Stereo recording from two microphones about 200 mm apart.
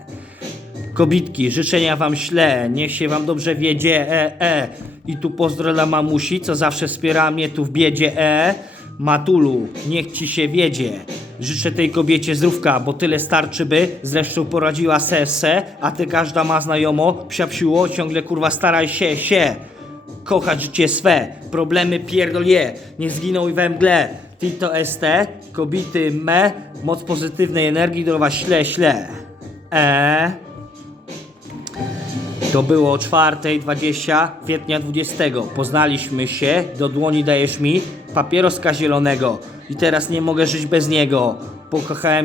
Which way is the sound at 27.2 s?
10° right (ahead or behind).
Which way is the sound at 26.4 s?
20° right (ahead or behind).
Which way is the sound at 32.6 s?
5° right (ahead or behind).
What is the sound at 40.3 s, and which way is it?
A man's voice, centre (ahead or behind).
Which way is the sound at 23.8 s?
5° left (ahead or behind).